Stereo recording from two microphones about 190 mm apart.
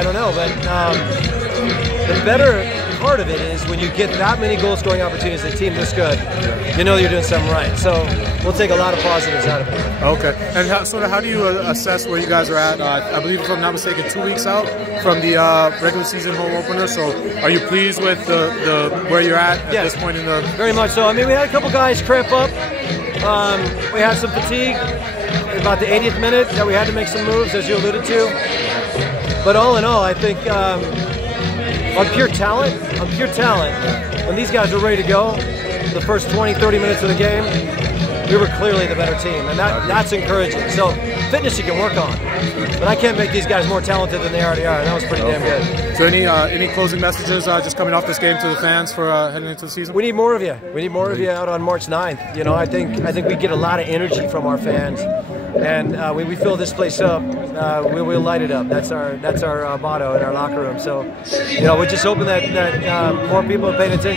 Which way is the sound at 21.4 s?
10° left (ahead or behind).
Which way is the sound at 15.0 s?
15° right (ahead or behind).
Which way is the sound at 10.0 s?
15° right (ahead or behind).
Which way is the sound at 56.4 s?
5° left (ahead or behind).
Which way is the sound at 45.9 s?
15° right (ahead or behind).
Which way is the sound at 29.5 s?
5° left (ahead or behind).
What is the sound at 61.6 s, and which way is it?
A man's voice, 5° left (ahead or behind).